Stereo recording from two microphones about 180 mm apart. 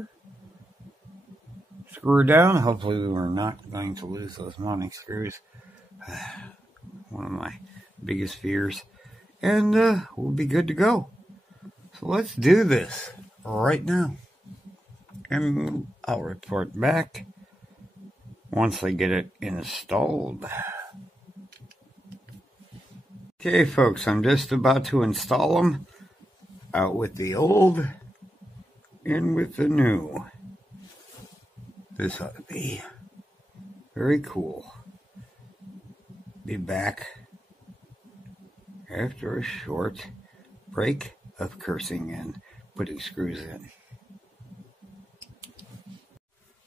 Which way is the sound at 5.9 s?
Centre (ahead or behind).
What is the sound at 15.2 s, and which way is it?
Speech, centre (ahead or behind).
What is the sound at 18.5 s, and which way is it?
Speech, centre (ahead or behind).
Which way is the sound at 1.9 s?
10° right (ahead or behind).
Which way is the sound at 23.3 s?
5° left (ahead or behind).